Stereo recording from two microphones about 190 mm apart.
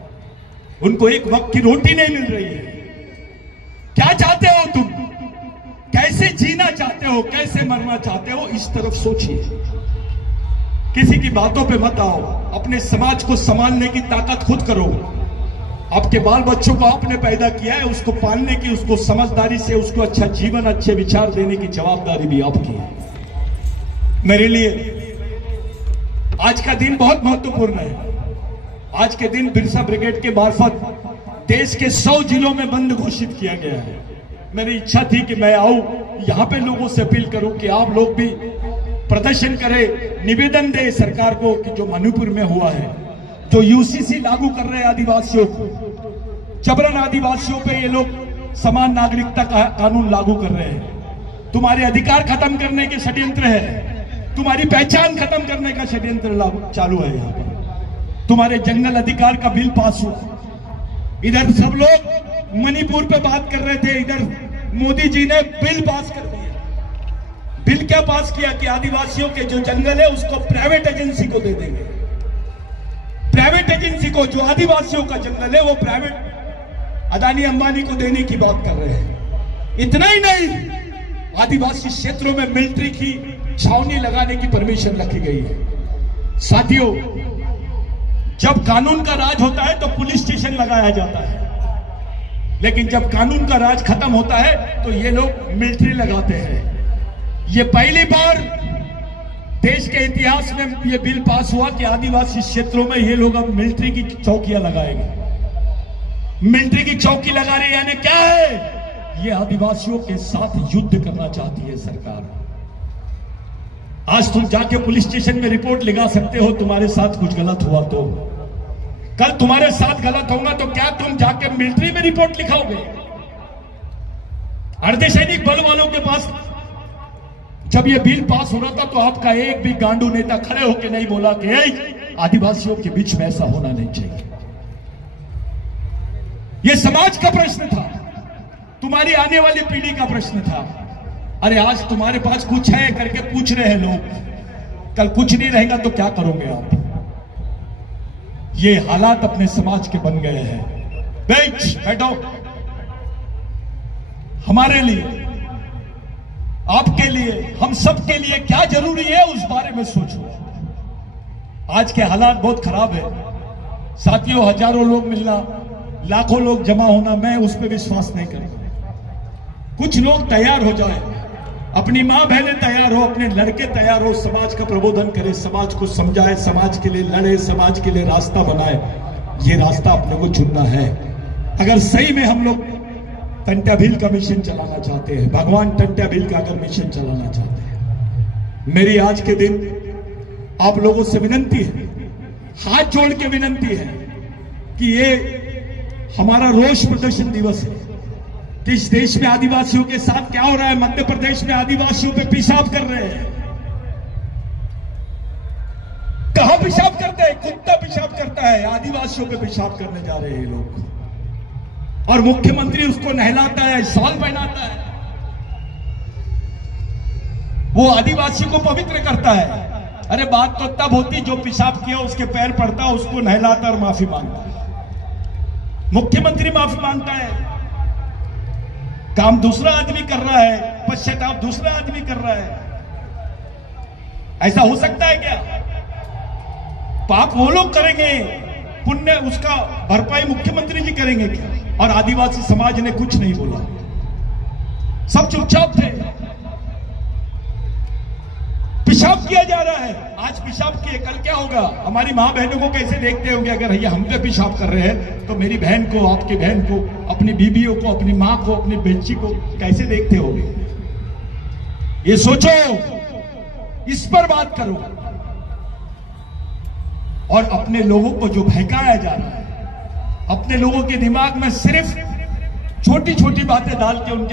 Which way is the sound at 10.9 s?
45° right (ahead or behind).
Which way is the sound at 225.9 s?
40° right (ahead or behind).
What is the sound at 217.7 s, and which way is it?
A man's voice, 40° right (ahead or behind).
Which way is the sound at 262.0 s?
40° right (ahead or behind).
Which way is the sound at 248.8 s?
40° right (ahead or behind).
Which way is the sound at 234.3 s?
45° right (ahead or behind).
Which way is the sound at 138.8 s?
45° right (ahead or behind).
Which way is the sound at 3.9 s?
50° right (ahead or behind).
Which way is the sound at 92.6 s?
45° right (ahead or behind).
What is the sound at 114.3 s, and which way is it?
A man's voice, 50° right (ahead or behind).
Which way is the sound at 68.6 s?
65° right (ahead or behind).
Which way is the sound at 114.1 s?
45° right (ahead or behind).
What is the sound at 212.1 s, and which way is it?
A man's voice, 50° right (ahead or behind).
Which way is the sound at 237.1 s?
45° right (ahead or behind).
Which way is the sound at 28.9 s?
45° right (ahead or behind).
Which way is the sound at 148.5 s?
45° right (ahead or behind).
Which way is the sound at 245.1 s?
45° right (ahead or behind).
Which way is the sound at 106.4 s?
45° right (ahead or behind).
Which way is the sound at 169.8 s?
60° right (ahead or behind).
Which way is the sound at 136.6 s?
45° right (ahead or behind).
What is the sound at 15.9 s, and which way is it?
A man's voice, 45° right (ahead or behind).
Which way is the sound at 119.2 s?
45° right (ahead or behind).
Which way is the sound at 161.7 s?
45° right (ahead or behind).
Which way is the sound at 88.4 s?
40° right (ahead or behind).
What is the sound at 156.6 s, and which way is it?
A man's voice, 40° right (ahead or behind).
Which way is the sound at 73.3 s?
65° right (ahead or behind).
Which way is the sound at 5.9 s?
50° right (ahead or behind).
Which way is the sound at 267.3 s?
45° right (ahead or behind).